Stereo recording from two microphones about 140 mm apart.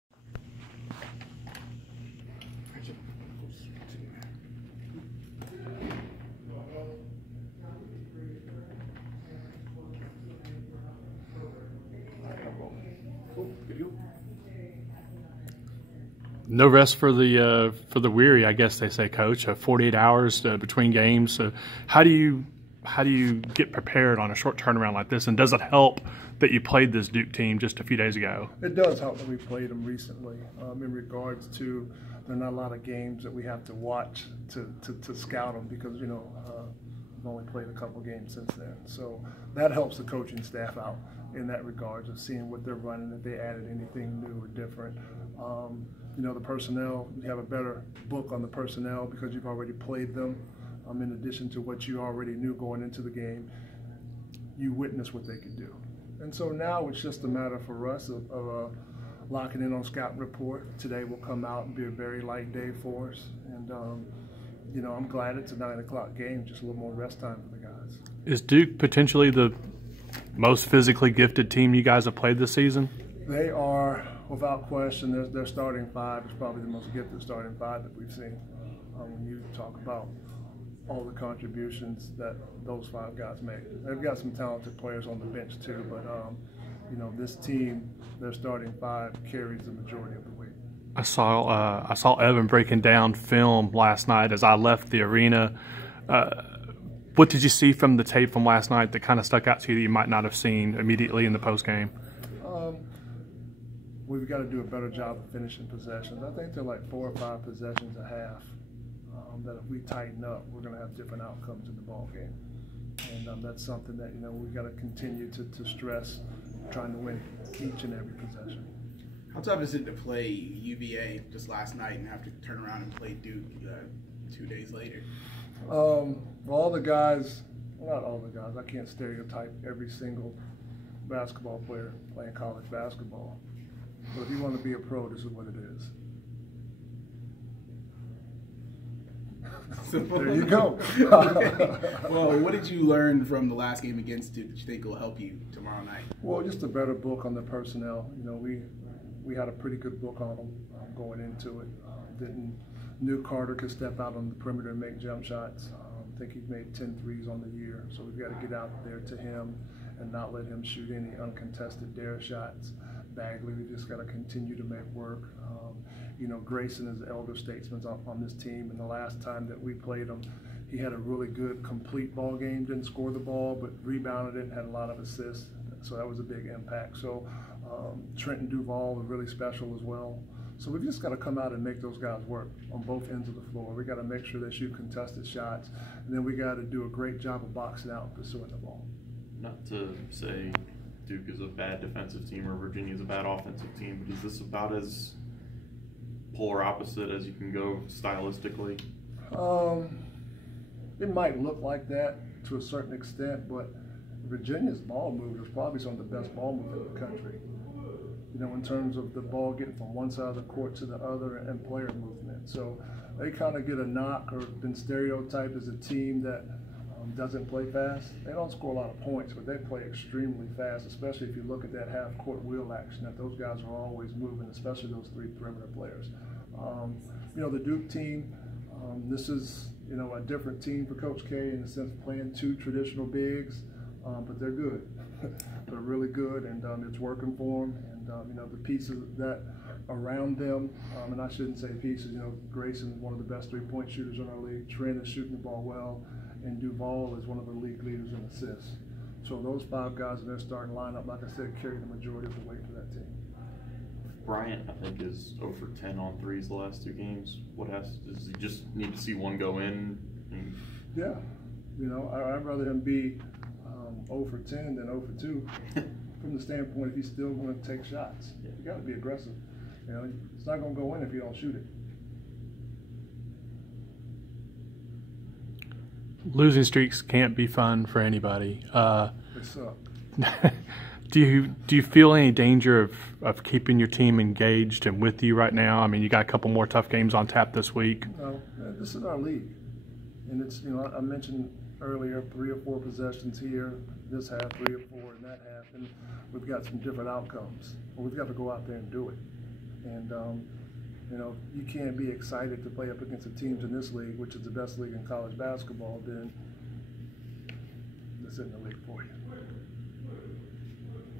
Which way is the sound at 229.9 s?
15° left (ahead or behind).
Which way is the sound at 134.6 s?
20° left (ahead or behind).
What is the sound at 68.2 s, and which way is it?
A man's voice, 15° right (ahead or behind).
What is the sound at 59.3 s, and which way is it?
Speech, 10° left (ahead or behind).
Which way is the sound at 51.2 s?
10° left (ahead or behind).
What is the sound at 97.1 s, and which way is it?
Speech, 15° right (ahead or behind).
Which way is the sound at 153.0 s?
15° left (ahead or behind).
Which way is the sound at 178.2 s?
10° left (ahead or behind).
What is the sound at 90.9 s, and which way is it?
Speech, 15° right (ahead or behind).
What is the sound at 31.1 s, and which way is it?
Speech, 15° left (ahead or behind).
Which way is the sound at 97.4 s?
30° right (ahead or behind).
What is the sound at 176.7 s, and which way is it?
Speech, 15° left (ahead or behind).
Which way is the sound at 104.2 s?
15° left (ahead or behind).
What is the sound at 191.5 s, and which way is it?
Speech, 60° left (ahead or behind).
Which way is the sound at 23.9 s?
20° right (ahead or behind).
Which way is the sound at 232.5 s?
20° left (ahead or behind).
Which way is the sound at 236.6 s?
25° left (ahead or behind).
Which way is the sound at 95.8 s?
15° right (ahead or behind).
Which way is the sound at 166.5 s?
15° left (ahead or behind).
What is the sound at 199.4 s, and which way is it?
Speech, 15° left (ahead or behind).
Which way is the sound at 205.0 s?
20° left (ahead or behind).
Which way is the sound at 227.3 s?
20° left (ahead or behind).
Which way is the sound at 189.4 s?
65° left (ahead or behind).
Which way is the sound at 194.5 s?
60° left (ahead or behind).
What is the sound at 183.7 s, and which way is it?
Speech, 20° left (ahead or behind).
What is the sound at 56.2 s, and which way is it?
Speech, 10° left (ahead or behind).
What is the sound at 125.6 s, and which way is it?
Speech, 10° left (ahead or behind).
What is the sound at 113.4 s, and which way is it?
A man's voice, 15° left (ahead or behind).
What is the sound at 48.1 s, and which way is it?
Speech, 10° left (ahead or behind).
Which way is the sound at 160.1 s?
15° left (ahead or behind).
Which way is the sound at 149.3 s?
15° left (ahead or behind).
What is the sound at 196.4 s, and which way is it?
Speech, 65° left (ahead or behind).